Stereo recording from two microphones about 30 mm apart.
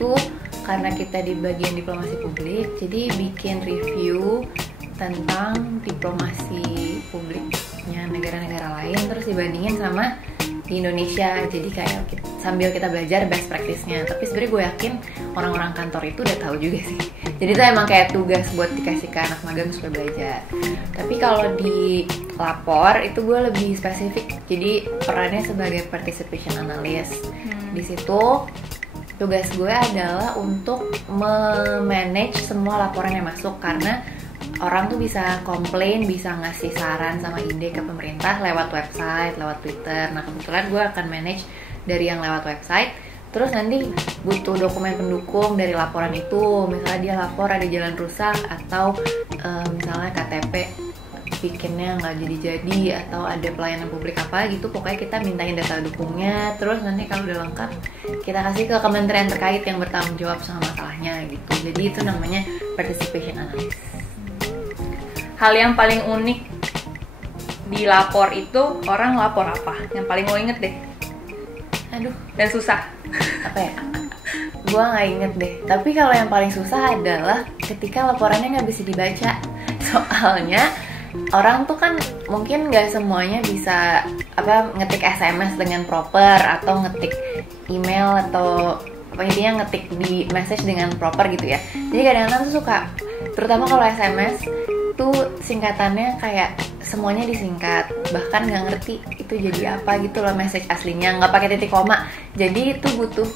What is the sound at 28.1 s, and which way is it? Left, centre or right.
Speech, right.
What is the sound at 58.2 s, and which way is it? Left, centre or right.
Speech, right.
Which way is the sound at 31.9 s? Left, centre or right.
Right.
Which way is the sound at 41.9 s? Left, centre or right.
Right.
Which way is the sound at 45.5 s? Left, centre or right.
Right.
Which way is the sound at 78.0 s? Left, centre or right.
Right.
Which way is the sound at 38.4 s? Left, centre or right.
Right.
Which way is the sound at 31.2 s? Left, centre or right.
Right.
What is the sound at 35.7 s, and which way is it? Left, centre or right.
Speech, right.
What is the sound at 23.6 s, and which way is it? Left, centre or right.
Speech, right.